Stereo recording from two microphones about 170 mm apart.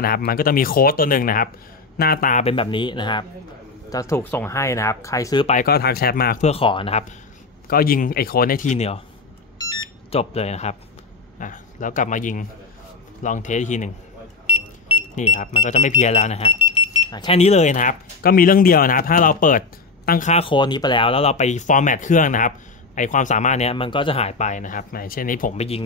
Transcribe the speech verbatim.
นะครับมันก็จะมีโค้ดตัวหนึ่งนะครับหน้าตาเป็นแบบนี้นะครับจะถูกส่งให้นะครับใครซื้อไปก็ทักแชทมาเพื่อขอนะครับก็ยิงไอโค้ดในทีเดียวจบเลยนะครับอ่ะแล้วกลับมายิงลองเทสทีหนึ่งนี่ครับมันก็จะไม่เพี้ยนแล้วนะฮะแค่นี้เลยนะครับก็มีเรื่องเดียวนะครับถ้าเราเปิดตั้งค่าโค้ดนี้ไปแล้วแล้วเราไปฟอร์แมตเครื่องนะครับไอความสามารถเนี้ยมันก็จะหายไปนะครับเช่นนี้ผมไปยิง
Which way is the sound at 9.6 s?
25° left (ahead or behind).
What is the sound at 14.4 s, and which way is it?
Speech, 35° left (ahead or behind).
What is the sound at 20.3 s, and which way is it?
Speech, 35° left (ahead or behind).